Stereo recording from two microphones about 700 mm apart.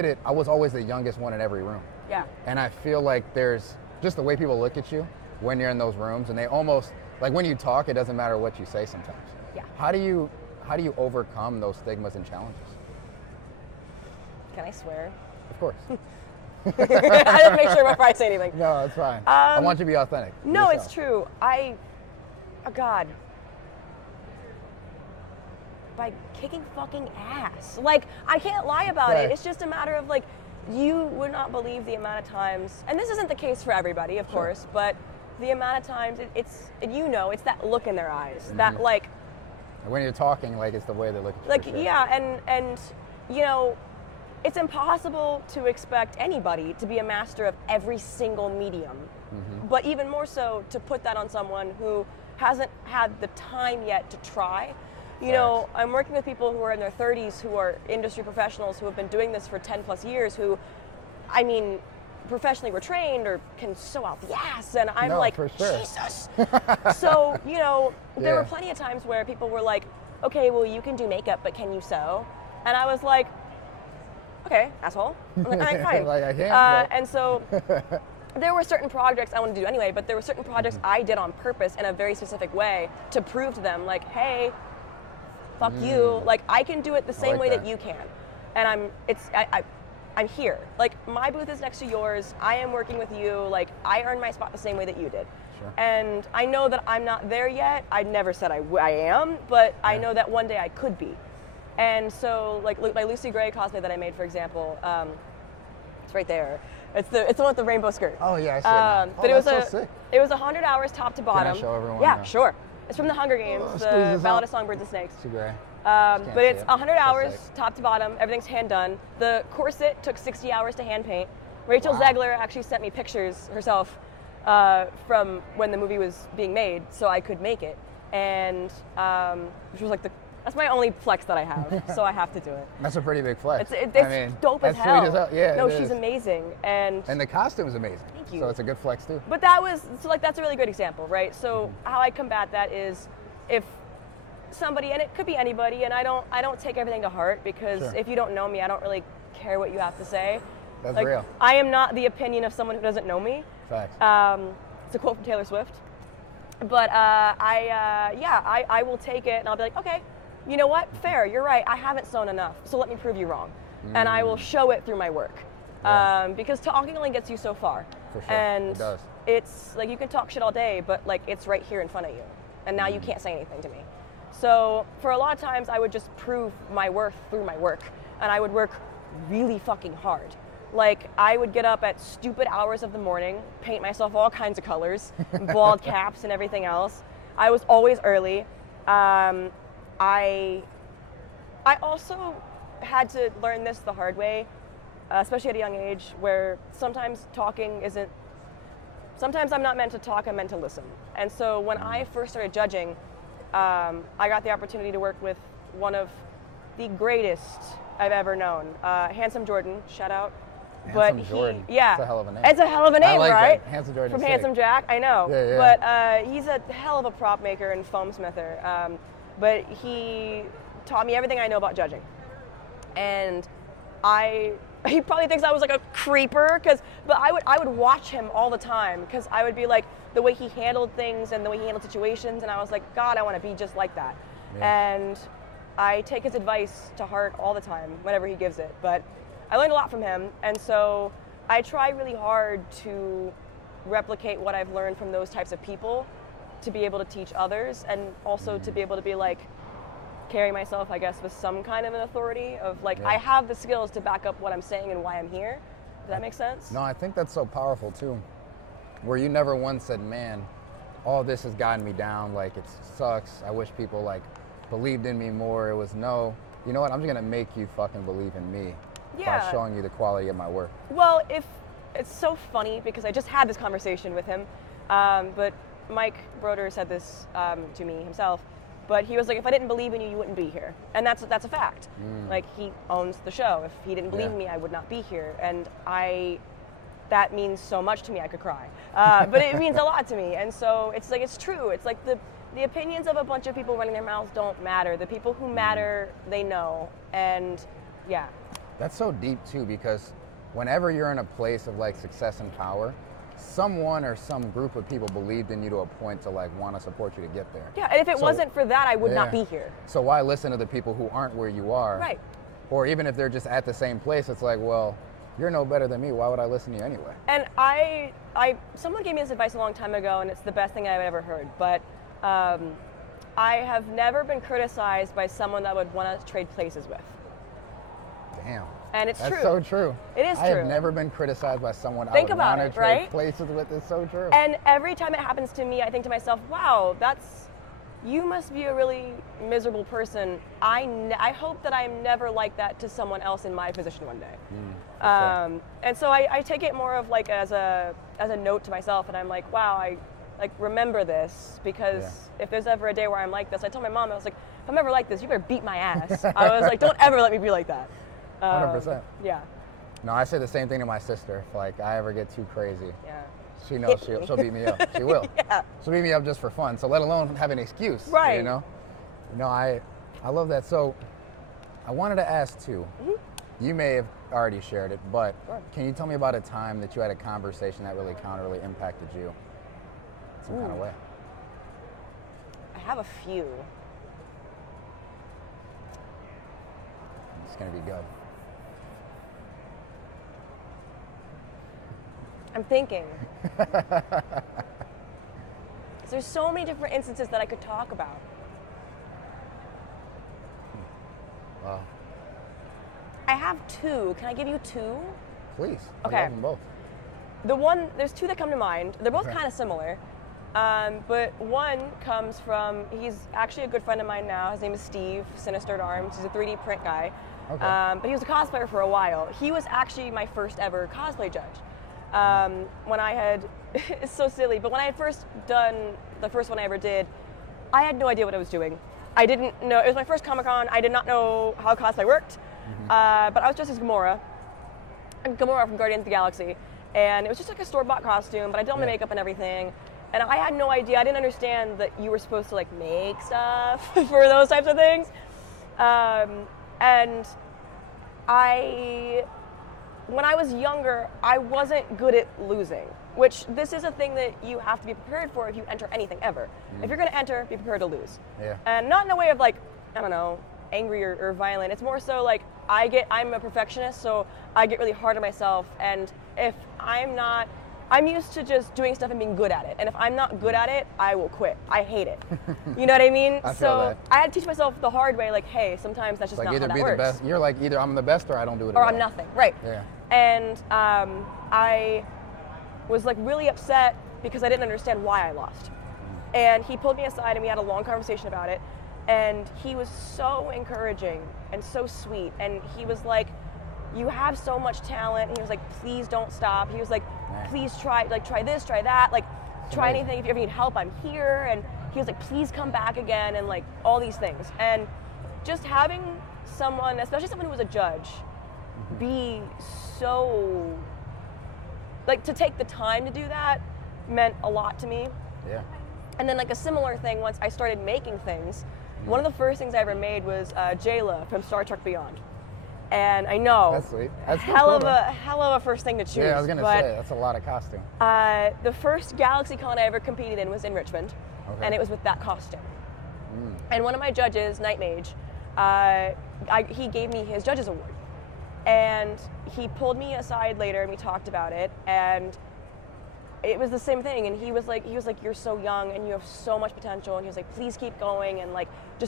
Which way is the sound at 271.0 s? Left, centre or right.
Left.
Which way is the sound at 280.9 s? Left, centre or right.
Left.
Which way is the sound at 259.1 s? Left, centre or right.
Right.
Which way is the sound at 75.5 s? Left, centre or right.
Left.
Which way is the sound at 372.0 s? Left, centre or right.
Right.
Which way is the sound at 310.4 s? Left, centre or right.
Right.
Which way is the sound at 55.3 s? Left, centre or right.
Left.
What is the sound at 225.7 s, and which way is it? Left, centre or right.
Speech, left.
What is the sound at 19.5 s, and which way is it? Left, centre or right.
Speech, right.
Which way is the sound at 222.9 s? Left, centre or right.
Left.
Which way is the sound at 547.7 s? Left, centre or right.
Left.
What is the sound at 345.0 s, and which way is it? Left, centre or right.
A woman's voice, left.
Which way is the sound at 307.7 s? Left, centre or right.
Left.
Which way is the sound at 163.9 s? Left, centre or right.
Left.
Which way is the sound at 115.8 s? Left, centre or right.
Left.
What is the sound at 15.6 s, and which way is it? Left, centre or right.
Speech, right.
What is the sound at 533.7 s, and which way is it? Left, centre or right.
Speech, left.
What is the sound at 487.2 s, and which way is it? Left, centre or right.
A woman's voice, left.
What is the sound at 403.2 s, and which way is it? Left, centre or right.
A woman's voice, left.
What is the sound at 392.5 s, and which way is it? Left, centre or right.
A woman's voice, left.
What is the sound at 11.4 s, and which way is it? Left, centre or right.
A man's voice, right.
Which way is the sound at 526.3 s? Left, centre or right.
Right.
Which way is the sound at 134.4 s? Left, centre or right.
Left.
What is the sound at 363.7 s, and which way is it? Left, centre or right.
A man's voice, right.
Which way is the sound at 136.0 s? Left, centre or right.
Left.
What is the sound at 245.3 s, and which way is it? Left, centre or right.
Speech, left.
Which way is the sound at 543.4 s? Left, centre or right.
Left.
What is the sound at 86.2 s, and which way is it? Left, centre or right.
Speech, left.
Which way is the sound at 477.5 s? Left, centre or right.
Right.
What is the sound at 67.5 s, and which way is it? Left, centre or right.
Speech, left.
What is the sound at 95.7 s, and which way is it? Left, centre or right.
Speech, left.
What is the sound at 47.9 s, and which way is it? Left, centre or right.
A woman's voice, left.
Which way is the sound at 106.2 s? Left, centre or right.
Left.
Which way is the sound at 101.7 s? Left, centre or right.
Left.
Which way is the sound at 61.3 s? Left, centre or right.
Left.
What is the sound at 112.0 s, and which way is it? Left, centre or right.
Speech, left.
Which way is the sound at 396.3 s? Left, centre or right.
Left.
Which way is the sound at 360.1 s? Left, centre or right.
Right.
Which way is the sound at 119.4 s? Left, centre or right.
Left.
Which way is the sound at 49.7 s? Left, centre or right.
Left.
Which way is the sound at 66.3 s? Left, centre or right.
Right.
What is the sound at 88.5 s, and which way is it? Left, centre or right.
Speech, left.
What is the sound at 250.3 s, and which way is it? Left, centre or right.
Speech, left.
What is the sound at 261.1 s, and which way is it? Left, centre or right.
Speech, right.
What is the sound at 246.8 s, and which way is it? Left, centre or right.
Speech, left.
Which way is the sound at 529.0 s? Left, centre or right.
Left.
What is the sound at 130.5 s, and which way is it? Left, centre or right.
Speech, left.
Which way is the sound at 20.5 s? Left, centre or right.
Left.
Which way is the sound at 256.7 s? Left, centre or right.
Right.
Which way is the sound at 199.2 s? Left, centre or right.
Left.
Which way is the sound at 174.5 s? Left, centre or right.
Left.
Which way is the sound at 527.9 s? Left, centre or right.
Left.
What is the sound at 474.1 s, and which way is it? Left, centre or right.
Speech, left.